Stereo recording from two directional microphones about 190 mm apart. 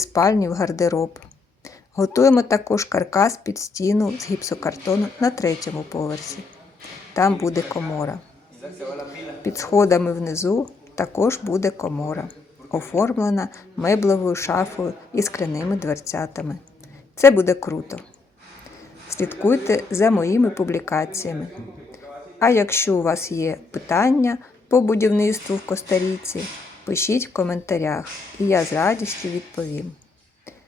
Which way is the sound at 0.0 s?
15° left (ahead or behind).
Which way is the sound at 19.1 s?
10° left (ahead or behind).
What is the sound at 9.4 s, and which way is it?
Speech, 15° left (ahead or behind).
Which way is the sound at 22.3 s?
15° left (ahead or behind).